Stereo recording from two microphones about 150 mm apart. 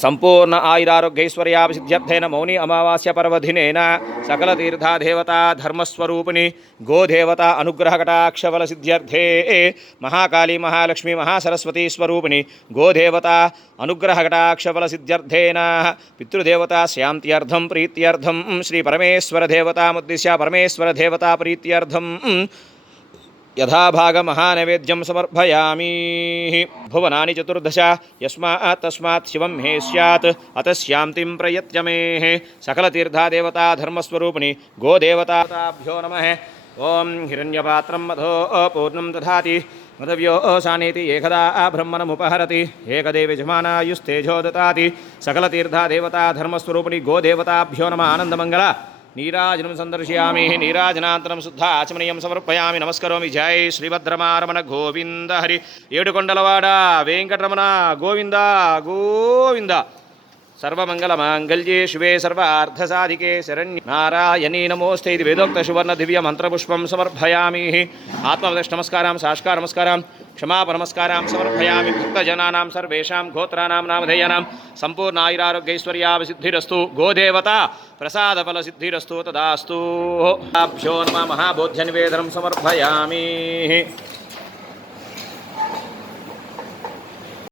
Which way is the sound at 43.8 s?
10° left (ahead or behind).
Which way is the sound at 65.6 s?
Centre (ahead or behind).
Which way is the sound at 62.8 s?
25° right (ahead or behind).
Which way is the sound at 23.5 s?
Centre (ahead or behind).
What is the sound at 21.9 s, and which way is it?
A man's voice, centre (ahead or behind).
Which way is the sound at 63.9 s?
Centre (ahead or behind).